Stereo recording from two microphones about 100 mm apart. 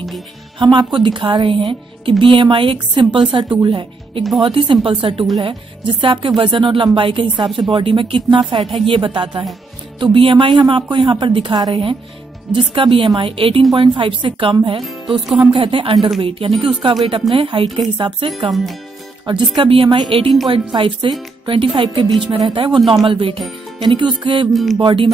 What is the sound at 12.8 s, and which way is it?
Speech, 60° right (ahead or behind).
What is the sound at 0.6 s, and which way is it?
A woman's voice, 50° right (ahead or behind).